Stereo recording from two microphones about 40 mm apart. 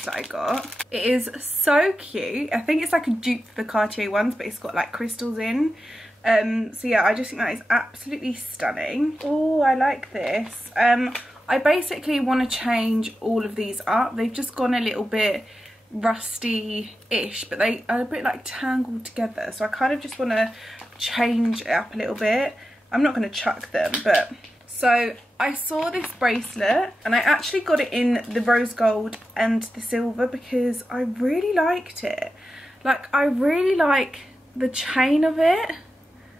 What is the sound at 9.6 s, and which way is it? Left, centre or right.
Speech, centre.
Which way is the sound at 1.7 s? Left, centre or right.
Centre.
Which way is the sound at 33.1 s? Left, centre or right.
Centre.